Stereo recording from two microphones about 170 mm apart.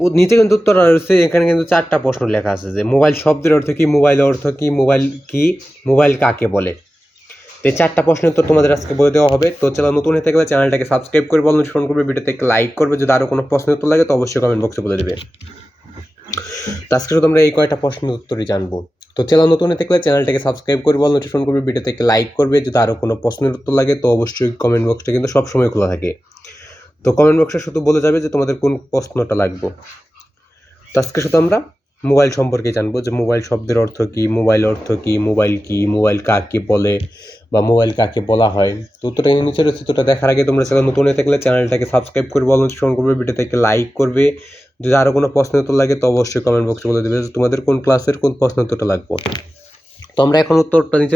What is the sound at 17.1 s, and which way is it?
Speech, 20° left (ahead or behind).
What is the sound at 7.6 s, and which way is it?
Speech, 15° left (ahead or behind).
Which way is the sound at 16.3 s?
20° left (ahead or behind).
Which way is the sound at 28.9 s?
20° left (ahead or behind).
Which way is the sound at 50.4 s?
Centre (ahead or behind).